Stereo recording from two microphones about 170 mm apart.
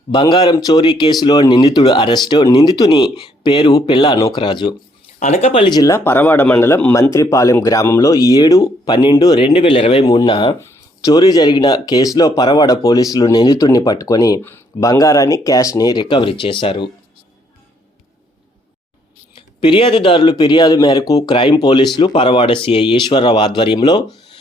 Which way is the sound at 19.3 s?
30° left (ahead or behind).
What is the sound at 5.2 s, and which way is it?
Speech, 40° left (ahead or behind).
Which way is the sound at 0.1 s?
25° left (ahead or behind).